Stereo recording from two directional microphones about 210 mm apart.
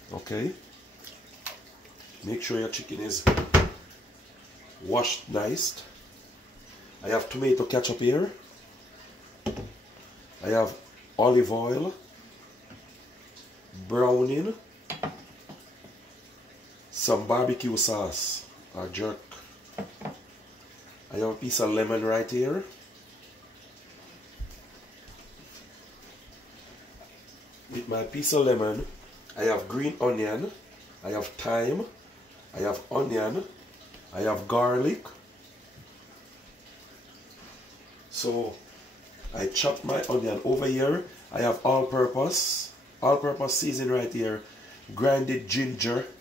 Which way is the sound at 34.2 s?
5° left (ahead or behind).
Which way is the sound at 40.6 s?
15° left (ahead or behind).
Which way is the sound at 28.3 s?
30° left (ahead or behind).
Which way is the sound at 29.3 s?
5° left (ahead or behind).